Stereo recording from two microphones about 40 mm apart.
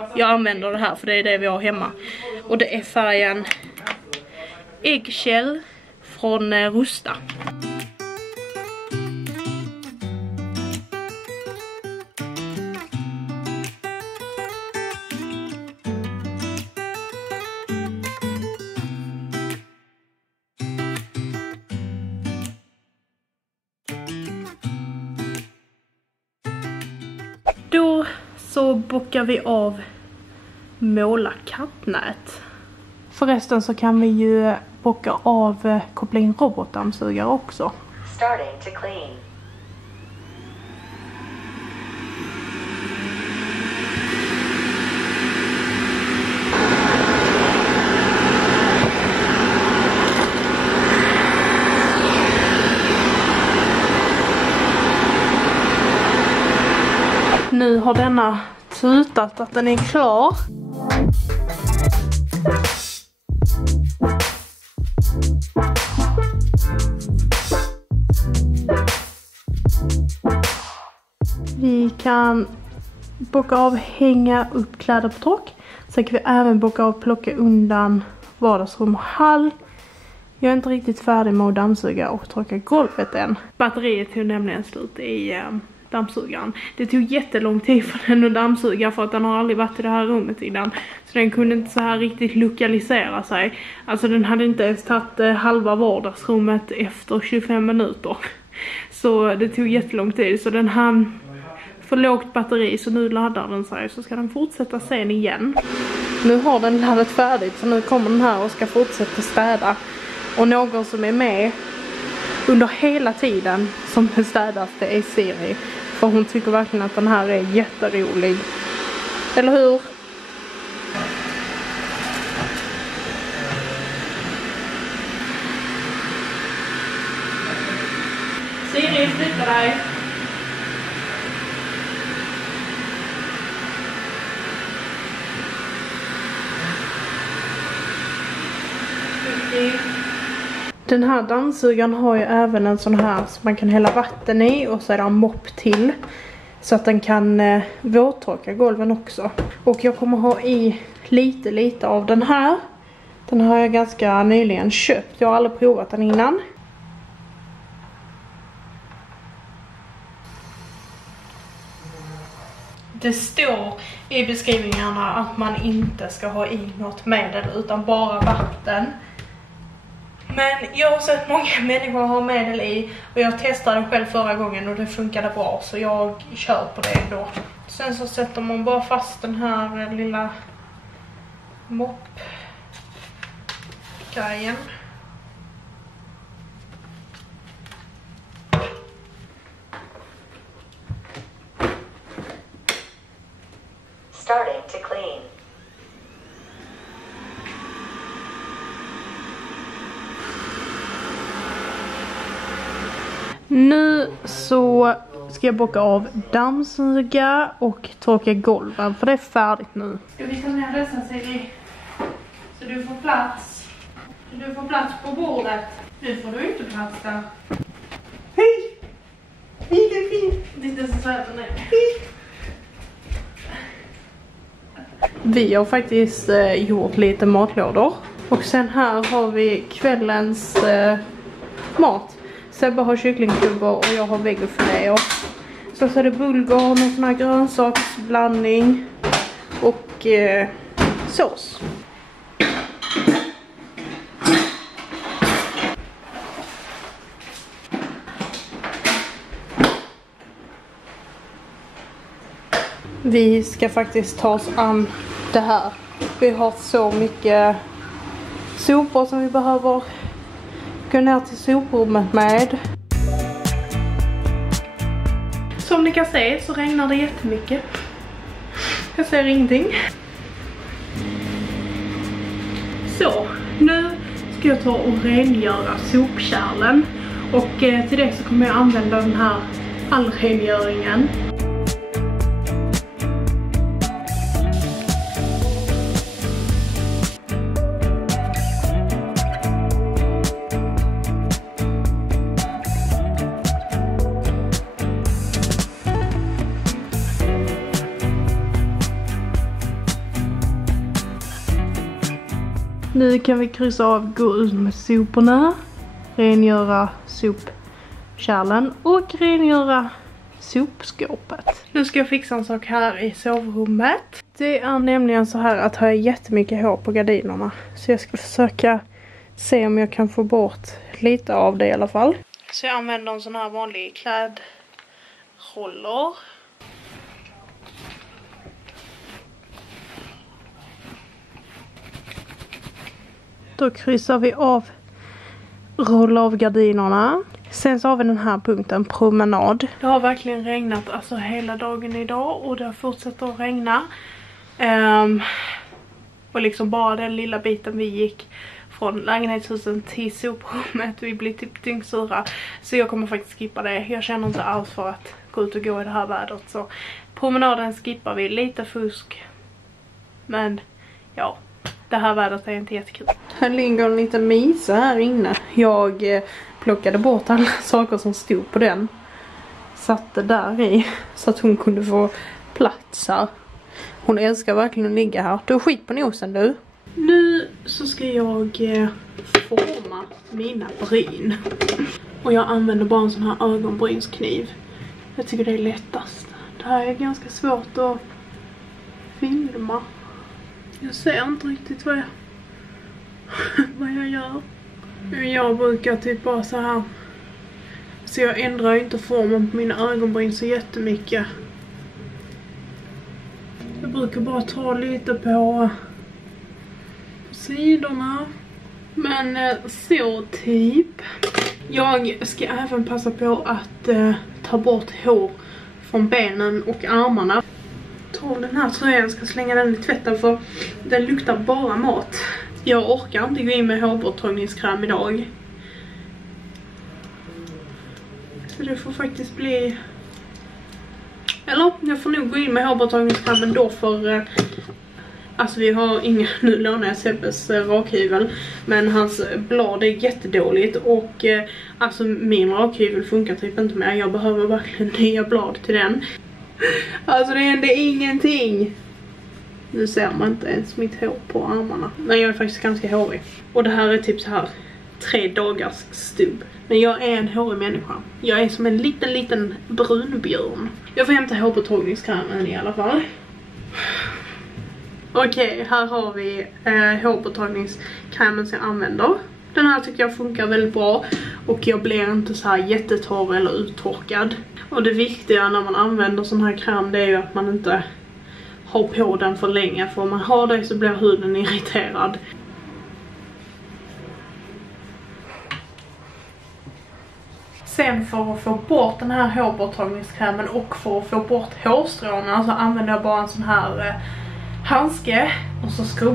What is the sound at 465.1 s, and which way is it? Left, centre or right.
A woman's voice, right.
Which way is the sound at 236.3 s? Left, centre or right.
Centre.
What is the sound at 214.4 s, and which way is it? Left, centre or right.
A woman's voice, centre.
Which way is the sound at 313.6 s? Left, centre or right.
Centre.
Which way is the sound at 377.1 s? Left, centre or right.
Right.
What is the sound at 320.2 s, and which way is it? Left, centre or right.
A woman's voice, centre.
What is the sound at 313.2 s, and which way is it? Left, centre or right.
Speech, centre.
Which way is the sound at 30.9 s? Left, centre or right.
Centre.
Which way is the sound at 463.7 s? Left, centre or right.
Right.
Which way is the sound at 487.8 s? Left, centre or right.
Centre.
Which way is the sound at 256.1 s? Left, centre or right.
Centre.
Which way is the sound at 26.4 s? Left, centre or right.
Centre.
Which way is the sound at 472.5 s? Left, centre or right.
Centre.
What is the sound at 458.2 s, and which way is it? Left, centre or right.
A woman's voice, centre.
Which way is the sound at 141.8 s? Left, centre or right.
Centre.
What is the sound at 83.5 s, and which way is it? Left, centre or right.
Speech, centre.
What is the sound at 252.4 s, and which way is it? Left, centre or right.
Speech, centre.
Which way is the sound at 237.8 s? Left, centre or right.
Centre.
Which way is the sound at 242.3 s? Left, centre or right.
Centre.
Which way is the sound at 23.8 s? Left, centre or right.
Centre.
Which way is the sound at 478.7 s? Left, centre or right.
Centre.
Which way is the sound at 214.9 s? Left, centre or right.
Right.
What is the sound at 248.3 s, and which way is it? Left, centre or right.
Music, centre.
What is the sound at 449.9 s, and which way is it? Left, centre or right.
Speech, centre.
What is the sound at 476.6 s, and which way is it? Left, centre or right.
A woman's voice, centre.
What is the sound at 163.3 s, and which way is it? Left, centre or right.
Speech, centre.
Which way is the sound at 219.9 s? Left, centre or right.
Centre.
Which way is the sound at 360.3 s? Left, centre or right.
Centre.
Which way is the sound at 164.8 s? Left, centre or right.
Centre.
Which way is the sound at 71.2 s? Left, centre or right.
Centre.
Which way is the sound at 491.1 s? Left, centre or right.
Centre.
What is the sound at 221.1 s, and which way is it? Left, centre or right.
A woman's voice, centre.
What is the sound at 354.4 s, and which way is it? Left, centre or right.
Speech, centre.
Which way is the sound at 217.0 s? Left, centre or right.
Centre.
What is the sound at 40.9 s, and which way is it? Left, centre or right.
Vehicle, centre.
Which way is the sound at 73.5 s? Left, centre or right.
Centre.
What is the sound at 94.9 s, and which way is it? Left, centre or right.
Speech, centre.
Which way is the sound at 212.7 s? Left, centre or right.
Centre.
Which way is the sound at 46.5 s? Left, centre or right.
Right.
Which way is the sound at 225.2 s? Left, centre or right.
Centre.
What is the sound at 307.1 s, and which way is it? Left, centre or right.
A woman's voice, centre.